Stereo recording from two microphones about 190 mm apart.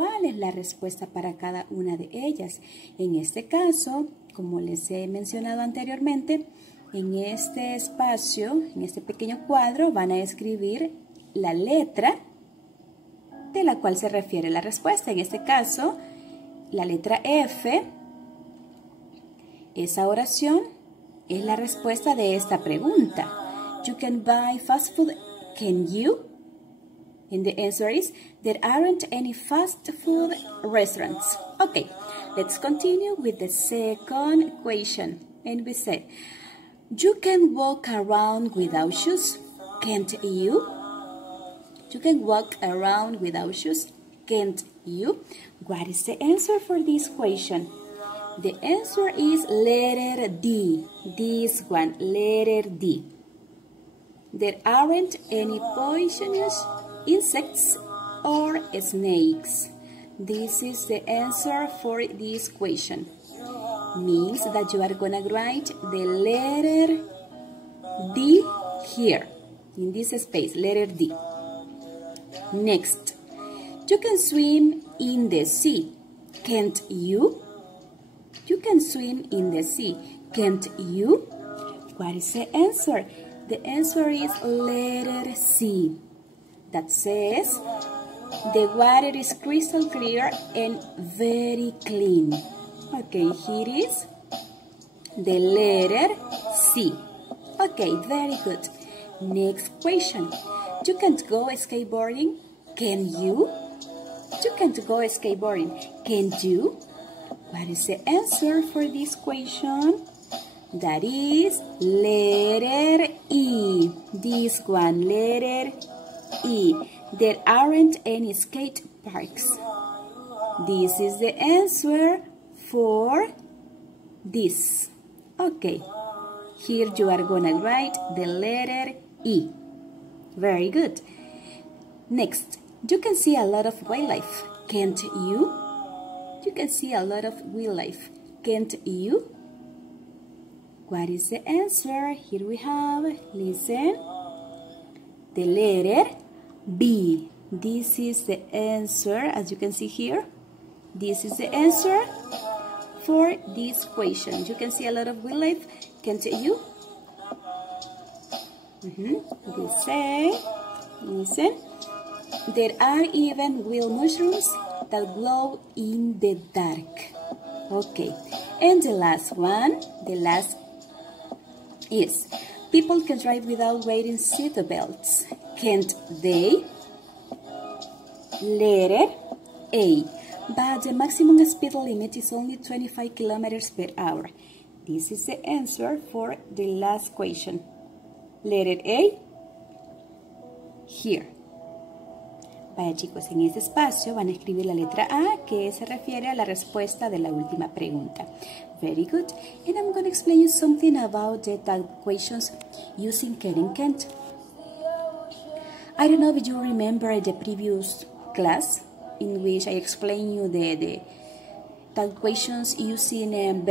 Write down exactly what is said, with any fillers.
¿Cuál es la respuesta para cada una de ellas? En este caso, como les he mencionado anteriormente, en este espacio, en este pequeño cuadro, van a escribir la letra de la cual se refiere la respuesta. En este caso, la letra F, esa oración es la respuesta de esta pregunta. You can buy fast food, can you? And the answer is, there aren't any fast food restaurants. Okay, let's continue with the second question. And we said, you can walk around without shoes, can't you? You can walk around without shoes, can't you? What is the answer for this question? The answer is letter D. This one, letter D. There aren't any poisonous insects or snakes. This is the answer for this question. Means that you are going to write the letter D here, in this space, letter D. Next, you can swim in the sea, can't you? You can swim in the sea, can't you? What is the answer? The answer is letter C. That says, the water is crystal clear and very clean. Okay, here is the letter C. Okay, very good. Next question. You can't go skateboarding, can you? You can't go skateboarding, can you? What is the answer for this question? That is letter E. This one, letter E. There aren't any skate parks. This is the answer for this. Okay, here you are gonna write the letter E. Very good. Next, you can see a lot of wildlife, can't you? You can see a lot of wildlife, can't you? What is the answer? Here we have, listen, the letter B. This is the answer, as you can see here. This is the answer for this question. You can see a lot of wildlife, can't you? Mm-hmm. We say, listen, there are even wild mushrooms that glow in the dark. Okay, and the last one, the last is, people can drive without wearing seat belts, can't they? Letter A. But the maximum speed limit is only twenty-five kilometers per hour. This is the answer for the last question. Letter A, here. Vaya chicos, en este espacio van a escribir la letra A, que se refiere a la respuesta de la última pregunta. Very good. And I'm going to explain you something about the tag questions using can and can't. I don't know if you remember the previous class in which I explained you the, the tag questions using um,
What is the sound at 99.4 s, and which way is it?
Speech, 55° left (ahead or behind).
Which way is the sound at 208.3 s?
15° left (ahead or behind).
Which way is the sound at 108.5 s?
45° left (ahead or behind).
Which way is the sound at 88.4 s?
55° left (ahead or behind).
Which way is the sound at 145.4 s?
55° left (ahead or behind).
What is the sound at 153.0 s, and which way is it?
Speech, 50° left (ahead or behind).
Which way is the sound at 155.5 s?
50° left (ahead or behind).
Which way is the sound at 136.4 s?
60° left (ahead or behind).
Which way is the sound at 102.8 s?
60° left (ahead or behind).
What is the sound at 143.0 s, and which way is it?
Speech, 50° left (ahead or behind).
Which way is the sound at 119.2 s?
50° left (ahead or behind).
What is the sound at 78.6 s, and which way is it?
A woman's voice, 60° left (ahead or behind).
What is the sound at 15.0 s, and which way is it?
A woman's voice, 65° left (ahead or behind).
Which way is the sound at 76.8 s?
65° left (ahead or behind).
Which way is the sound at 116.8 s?
50° left (ahead or behind).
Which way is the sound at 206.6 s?
15° left (ahead or behind).